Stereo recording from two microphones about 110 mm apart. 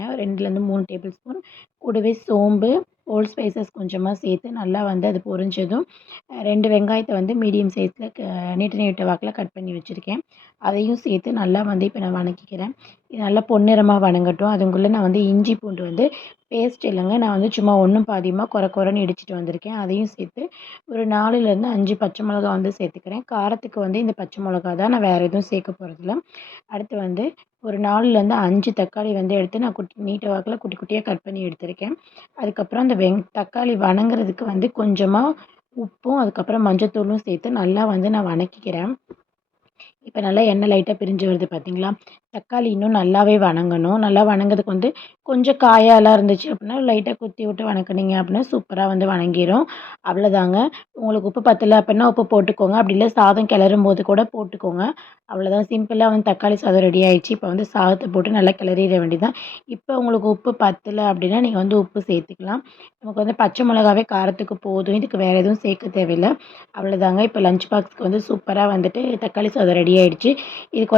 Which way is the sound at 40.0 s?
20° left (ahead or behind).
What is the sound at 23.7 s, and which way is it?
A woman's voice, 25° left (ahead or behind).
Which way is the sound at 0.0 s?
25° left (ahead or behind).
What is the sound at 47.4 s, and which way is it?
Speech, 20° left (ahead or behind).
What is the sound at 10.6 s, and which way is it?
A woman's voice, 30° left (ahead or behind).